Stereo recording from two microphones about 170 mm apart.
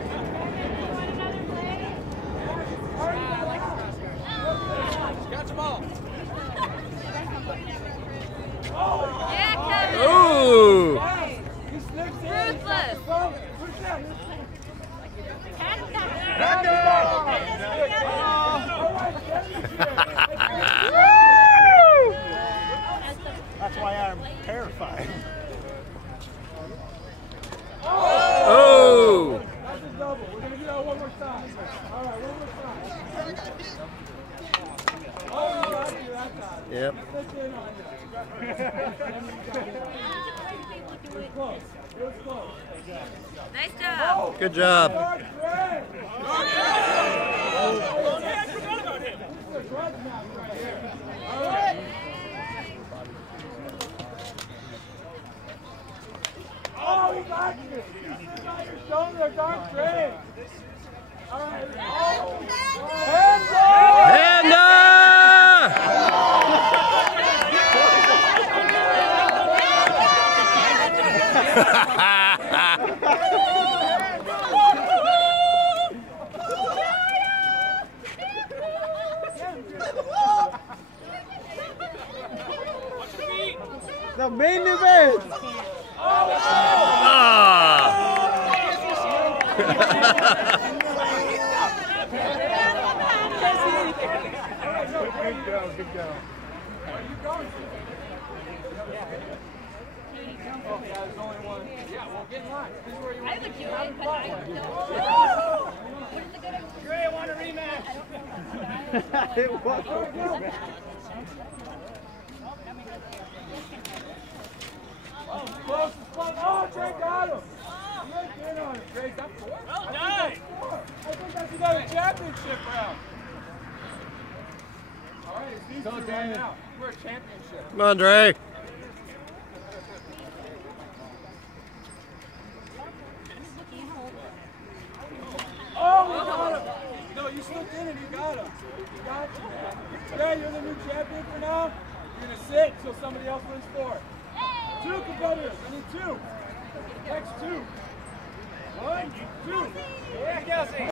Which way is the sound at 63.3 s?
50° right (ahead or behind).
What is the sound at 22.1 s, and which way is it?
Run, 50° right (ahead or behind).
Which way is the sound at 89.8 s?
10° left (ahead or behind).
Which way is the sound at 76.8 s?
55° right (ahead or behind).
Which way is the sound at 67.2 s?
50° right (ahead or behind).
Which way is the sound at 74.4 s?
20° right (ahead or behind).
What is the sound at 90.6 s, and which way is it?
Chatter, 55° right (ahead or behind).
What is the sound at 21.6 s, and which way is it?
Sheep, 45° left (ahead or behind).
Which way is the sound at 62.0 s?
55° right (ahead or behind).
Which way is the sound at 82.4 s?
55° right (ahead or behind).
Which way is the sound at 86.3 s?
Centre (ahead or behind).